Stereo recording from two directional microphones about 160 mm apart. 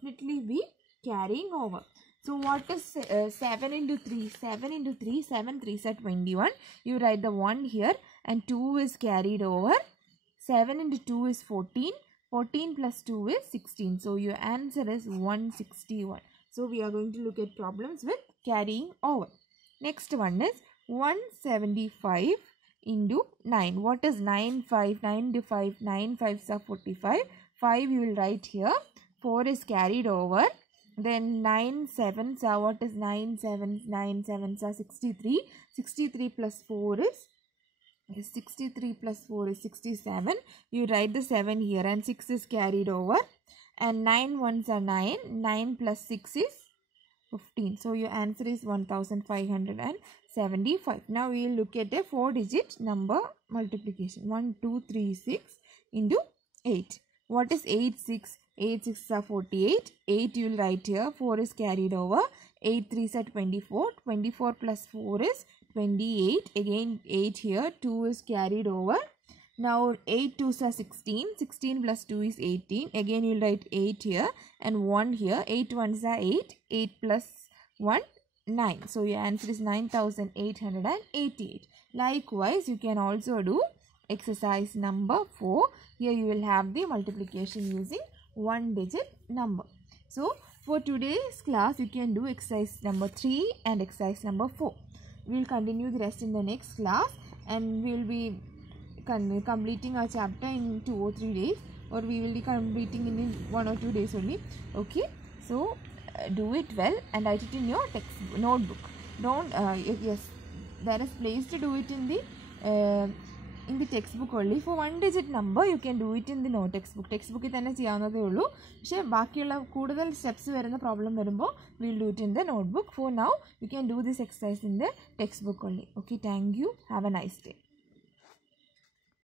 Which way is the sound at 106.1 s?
15° right (ahead or behind).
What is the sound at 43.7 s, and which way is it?
A woman's voice, 30° right (ahead or behind).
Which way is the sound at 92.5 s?
30° right (ahead or behind).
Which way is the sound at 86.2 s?
25° right (ahead or behind).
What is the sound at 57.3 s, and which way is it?
A woman's voice, 25° right (ahead or behind).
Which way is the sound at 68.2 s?
25° right (ahead or behind).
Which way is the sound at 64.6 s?
30° right (ahead or behind).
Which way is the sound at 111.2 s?
20° right (ahead or behind).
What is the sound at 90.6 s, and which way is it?
A woman's voice, 25° right (ahead or behind).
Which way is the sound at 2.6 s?
20° right (ahead or behind).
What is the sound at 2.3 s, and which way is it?
A woman's voice, 5° right (ahead or behind).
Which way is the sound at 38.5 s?
25° right (ahead or behind).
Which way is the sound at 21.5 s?
25° right (ahead or behind).